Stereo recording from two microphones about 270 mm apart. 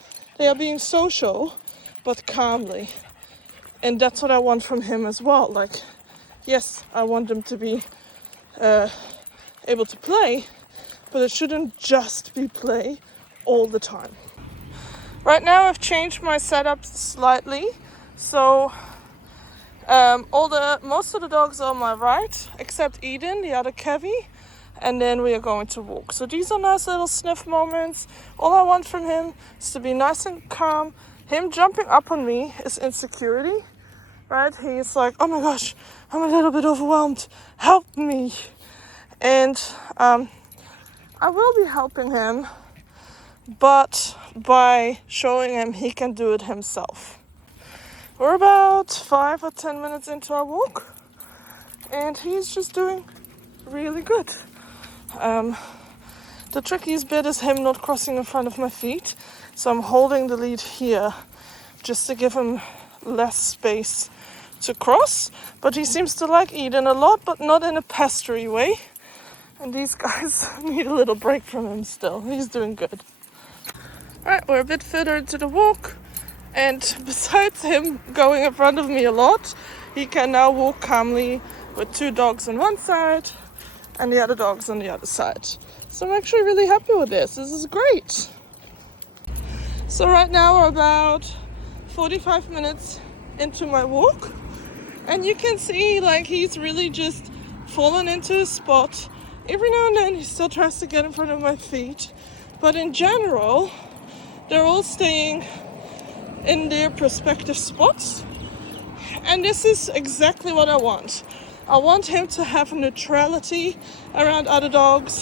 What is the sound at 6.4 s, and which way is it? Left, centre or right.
Speech, centre.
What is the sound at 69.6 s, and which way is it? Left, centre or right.
Speech, centre.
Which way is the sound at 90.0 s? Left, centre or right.
Right.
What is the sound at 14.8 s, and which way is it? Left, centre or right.
Speech, centre.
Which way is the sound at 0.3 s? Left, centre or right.
Centre.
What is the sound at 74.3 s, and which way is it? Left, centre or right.
Speech, centre.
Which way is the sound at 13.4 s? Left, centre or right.
Centre.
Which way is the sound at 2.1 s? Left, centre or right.
Centre.